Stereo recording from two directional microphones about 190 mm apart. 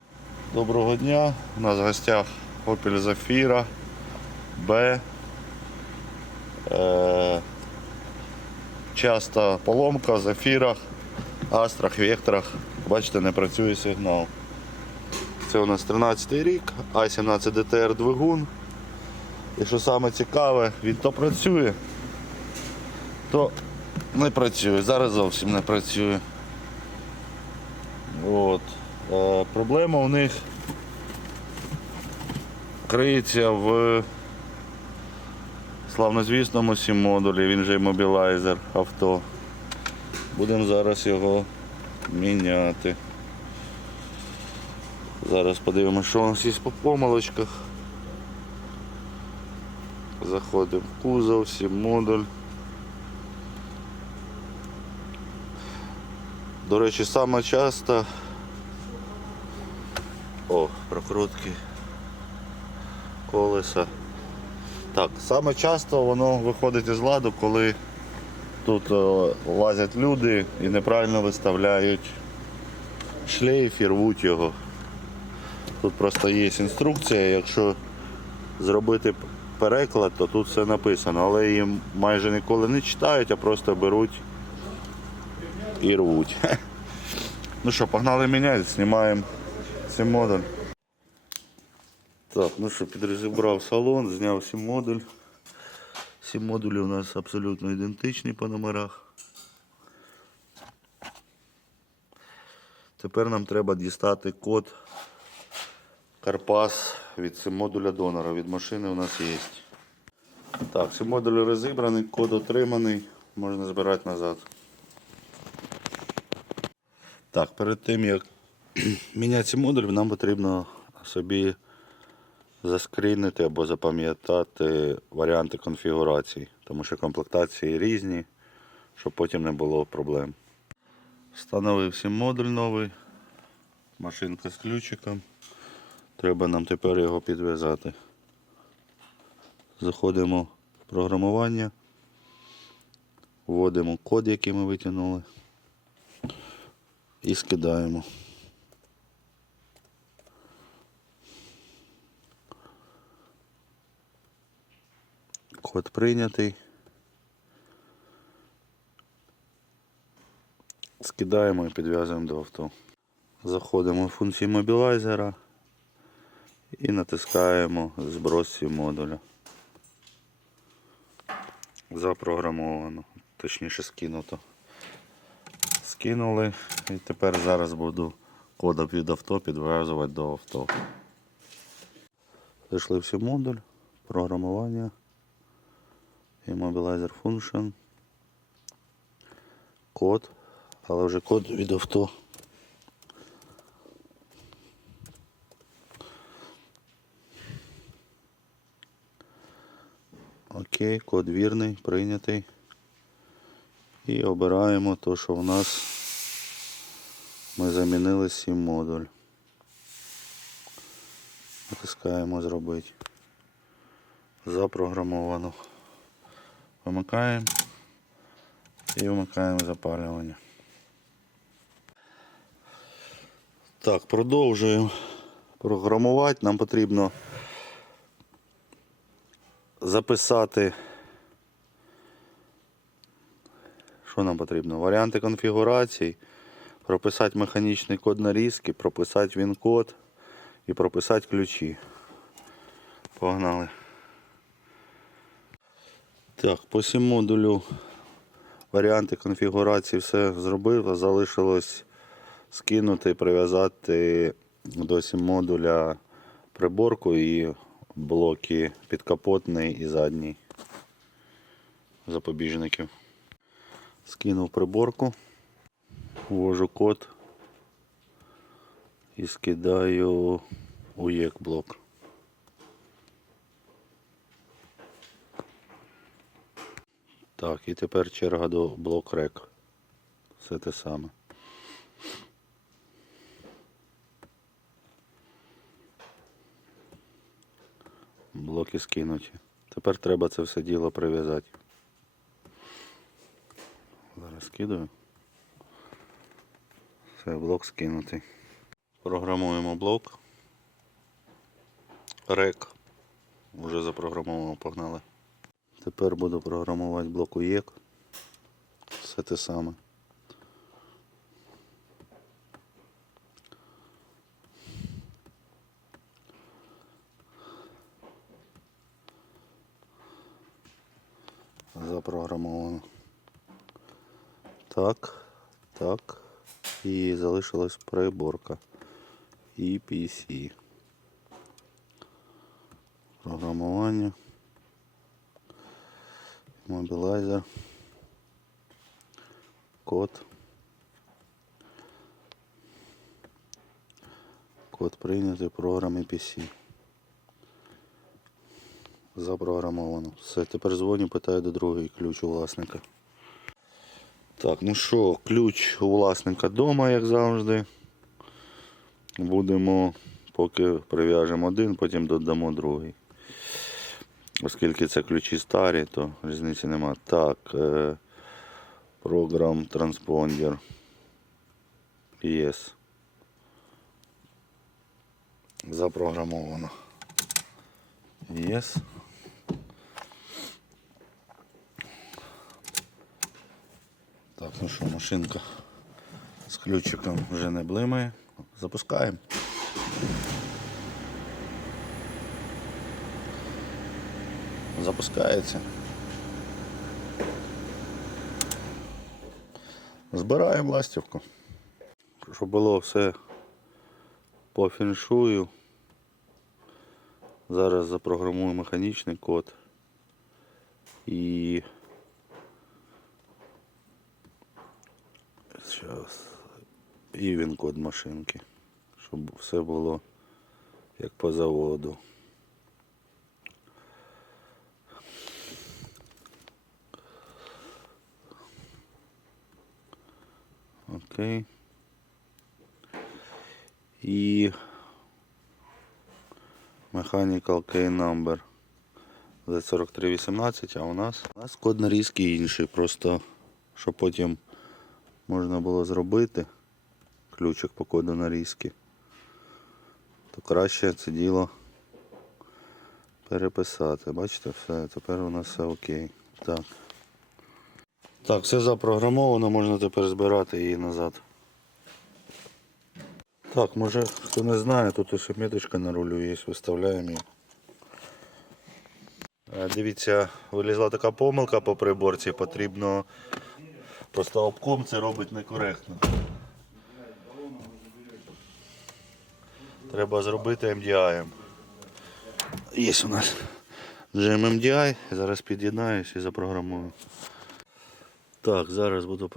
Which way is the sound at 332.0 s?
20° left (ahead or behind).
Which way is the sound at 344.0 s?
20° left (ahead or behind).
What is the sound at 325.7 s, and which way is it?
Speech, 15° left (ahead or behind).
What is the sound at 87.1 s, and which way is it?
Speech, centre (ahead or behind).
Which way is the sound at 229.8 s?
10° left (ahead or behind).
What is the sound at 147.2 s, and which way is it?
Speech, 20° left (ahead or behind).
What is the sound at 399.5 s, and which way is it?
Speech, 25° left (ahead or behind).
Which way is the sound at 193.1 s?
15° left (ahead or behind).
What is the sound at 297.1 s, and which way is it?
Speech, 15° left (ahead or behind).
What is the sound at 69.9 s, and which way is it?
Speech, 15° left (ahead or behind).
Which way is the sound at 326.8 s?
20° left (ahead or behind).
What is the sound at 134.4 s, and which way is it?
Speech, 20° left (ahead or behind).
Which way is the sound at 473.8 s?
Centre (ahead or behind).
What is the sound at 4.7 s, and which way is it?
Speech, 10° left (ahead or behind).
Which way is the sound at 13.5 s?
25° left (ahead or behind).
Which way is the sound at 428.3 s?
15° left (ahead or behind).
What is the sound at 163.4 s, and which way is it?
Speech, 20° left (ahead or behind).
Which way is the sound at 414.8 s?
10° left (ahead or behind).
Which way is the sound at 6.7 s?
25° left (ahead or behind).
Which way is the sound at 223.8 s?
45° left (ahead or behind).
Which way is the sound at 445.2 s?
15° left (ahead or behind).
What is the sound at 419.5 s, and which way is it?
Speech, 10° left (ahead or behind).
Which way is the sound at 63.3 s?
5° right (ahead or behind).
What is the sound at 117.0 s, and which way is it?
Speech, 10° left (ahead or behind).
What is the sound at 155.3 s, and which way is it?
Speech, 15° left (ahead or behind).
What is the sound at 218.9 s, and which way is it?
Speech, 15° left (ahead or behind).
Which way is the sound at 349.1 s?
20° left (ahead or behind).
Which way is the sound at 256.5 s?
10° left (ahead or behind).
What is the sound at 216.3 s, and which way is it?
Camera, 5° left (ahead or behind).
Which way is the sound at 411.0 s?
10° left (ahead or behind).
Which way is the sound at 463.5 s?
10° left (ahead or behind).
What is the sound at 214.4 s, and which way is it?
Speech, 15° left (ahead or behind).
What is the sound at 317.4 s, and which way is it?
Sniff, 20° left (ahead or behind).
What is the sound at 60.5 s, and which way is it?
Speech, 5° right (ahead or behind).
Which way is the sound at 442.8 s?
45° left (ahead or behind).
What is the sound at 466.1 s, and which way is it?
Speech, 10° left (ahead or behind).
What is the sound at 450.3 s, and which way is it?
Speech, 15° left (ahead or behind).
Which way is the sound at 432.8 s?
10° left (ahead or behind).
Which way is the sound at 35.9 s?
5° left (ahead or behind).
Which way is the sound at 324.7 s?
15° left (ahead or behind).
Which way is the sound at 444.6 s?
20° left (ahead or behind).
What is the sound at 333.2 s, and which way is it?
Speech, 15° left (ahead or behind).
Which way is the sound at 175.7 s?
10° left (ahead or behind).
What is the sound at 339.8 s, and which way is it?
Speech, 15° left (ahead or behind).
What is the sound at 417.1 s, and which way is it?
Speech, 15° left (ahead or behind).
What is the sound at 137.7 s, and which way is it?
Speech, 35° left (ahead or behind).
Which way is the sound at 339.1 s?
15° left (ahead or behind).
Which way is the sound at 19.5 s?
20° left (ahead or behind).